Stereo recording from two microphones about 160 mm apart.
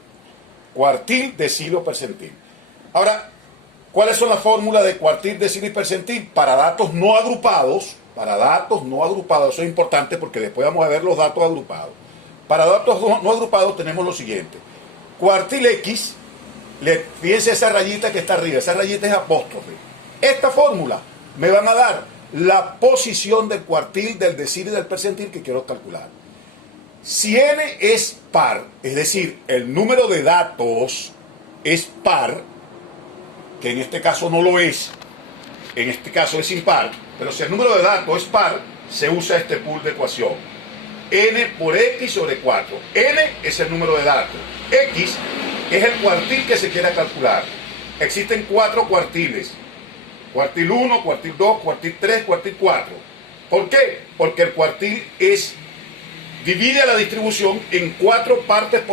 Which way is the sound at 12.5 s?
50° right (ahead or behind).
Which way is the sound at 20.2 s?
60° right (ahead or behind).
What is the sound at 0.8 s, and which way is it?
A man's voice, 50° right (ahead or behind).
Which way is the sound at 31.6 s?
60° right (ahead or behind).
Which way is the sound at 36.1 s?
60° right (ahead or behind).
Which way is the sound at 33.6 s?
45° right (ahead or behind).